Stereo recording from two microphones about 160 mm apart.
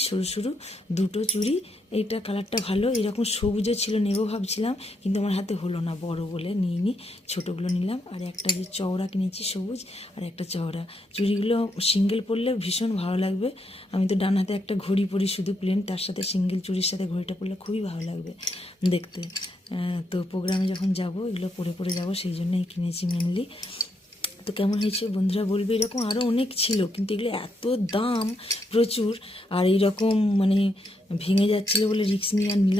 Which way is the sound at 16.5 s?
40° left (ahead or behind).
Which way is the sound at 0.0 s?
40° left (ahead or behind).